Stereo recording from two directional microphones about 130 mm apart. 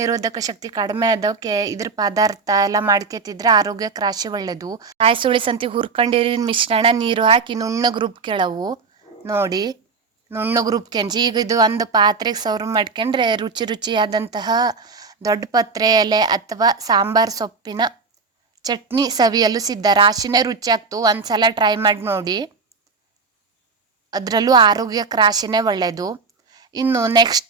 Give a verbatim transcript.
ನಿರೋಧಕ ಶಕ್ತಿ ಕಡಿಮೆ ಆದಕ್ಕೆ ಇದ್ರ ಪದಾರ್ಥ ಎಲ್ಲ ಮಾಡ್ಕೊತಿದ್ರೆ ಆರೋಗ್ಯಕ್ಕೆ ರಾಶಿ ಒಳ್ಳೇದು. ಕಾಯಿ ಸುಳಿಸಂತಿ ಹುರ್ಕೊಂಡಿರೋ ಮಿಶ್ರಣ ನೀರು ಹಾಕಿ ನುಣ್ಣಗೆ ರುಬ್ಕೆಳವು ನೋಡಿ, ನುಣ್ಣಗೆ ರುಬ್ಕೊಂಜಿ ಈಗ ಇದು ಒಂದು ಪಾತ್ರೆಗೆ ಸರ್ವ್ ಮಾಡ್ಕೊಂಡ್ರೆ ರುಚಿ ರುಚಿಯಾದಂತಹ ದೊಡ್ಡ ಪತ್ರೆ ಎಲೆ ಅಥವಾ ಸಾಂಬಾರ್ ಸೊಪ್ಪಿನ ಚಟ್ನಿ ಸವಿಯಲು ಸಿದ್ಧ. ರಾಶಿನೇ ರುಚಿ ಆಗ್ತು, ಒಂದ್ಸಲ ಟ್ರೈ ಮಾಡಿ ನೋಡಿ, ಅದರಲ್ಲೂ ಆರೋಗ್ಯಕ್ಕೆ ರಾಶಿನೇ ಒಳ್ಳೆಯದು. ಇನ್ನು ನೆಕ್ಸ್ಟ್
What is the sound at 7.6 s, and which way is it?
Speech, 30° right (ahead or behind).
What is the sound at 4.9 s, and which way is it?
Speech, 45° right (ahead or behind).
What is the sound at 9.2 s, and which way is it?
Speech, 25° right (ahead or behind).